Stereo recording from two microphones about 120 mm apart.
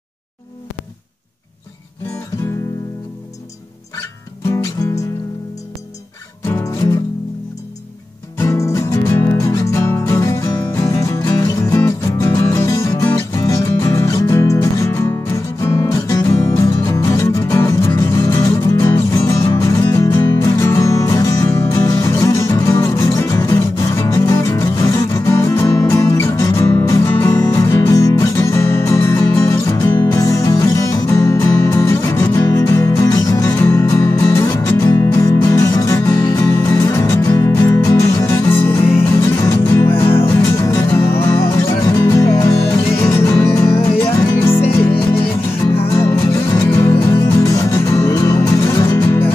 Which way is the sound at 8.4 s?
25° left (ahead or behind).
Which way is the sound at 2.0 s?
25° left (ahead or behind).